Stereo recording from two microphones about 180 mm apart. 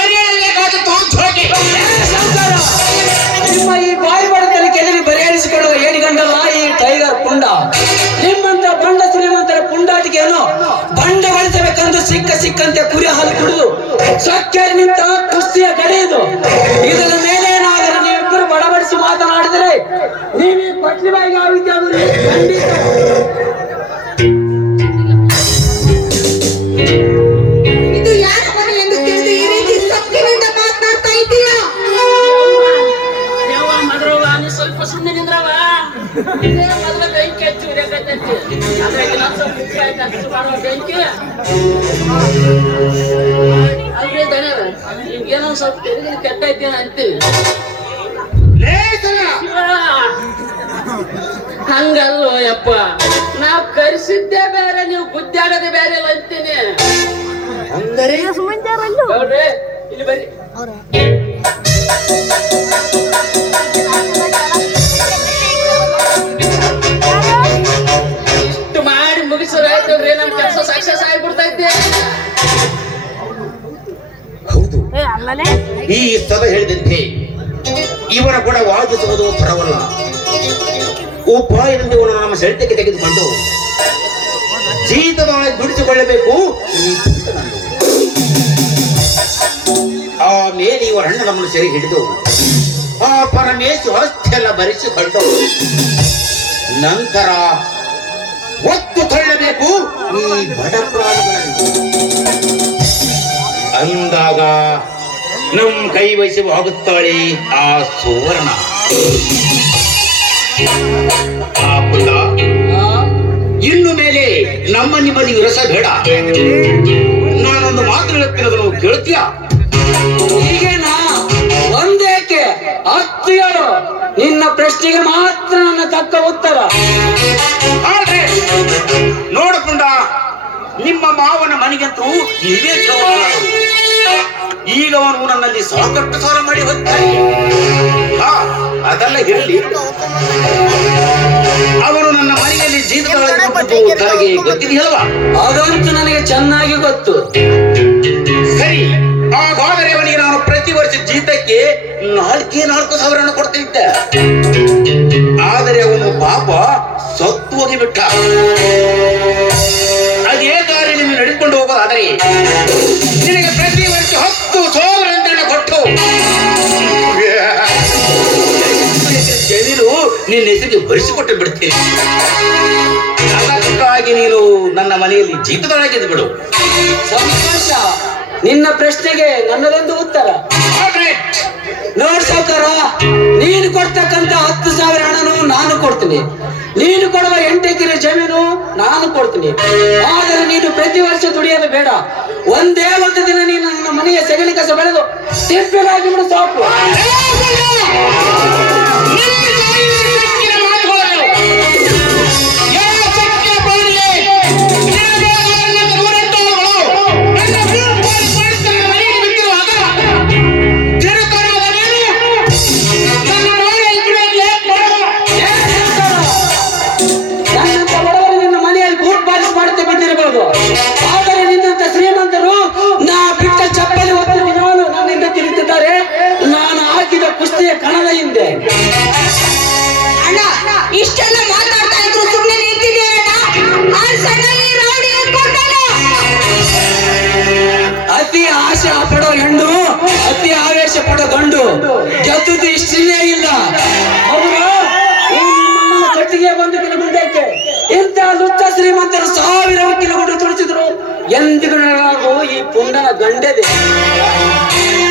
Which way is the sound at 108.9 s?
60° left (ahead or behind).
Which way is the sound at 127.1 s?
55° left (ahead or behind).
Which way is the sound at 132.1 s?
60° left (ahead or behind).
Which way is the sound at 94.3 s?
65° left (ahead or behind).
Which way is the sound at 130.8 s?
55° left (ahead or behind).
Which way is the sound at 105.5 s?
60° left (ahead or behind).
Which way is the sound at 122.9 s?
60° left (ahead or behind).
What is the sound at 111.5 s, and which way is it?
Music, 55° left (ahead or behind).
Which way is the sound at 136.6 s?
55° left (ahead or behind).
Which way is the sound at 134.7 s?
60° left (ahead or behind).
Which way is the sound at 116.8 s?
50° left (ahead or behind).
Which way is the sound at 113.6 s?
60° left (ahead or behind).